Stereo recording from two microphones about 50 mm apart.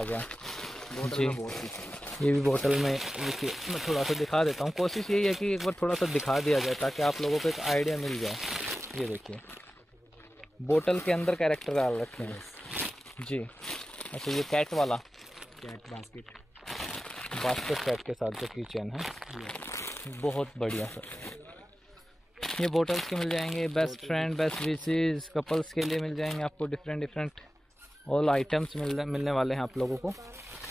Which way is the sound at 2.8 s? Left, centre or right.
Centre.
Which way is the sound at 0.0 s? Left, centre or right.
Left.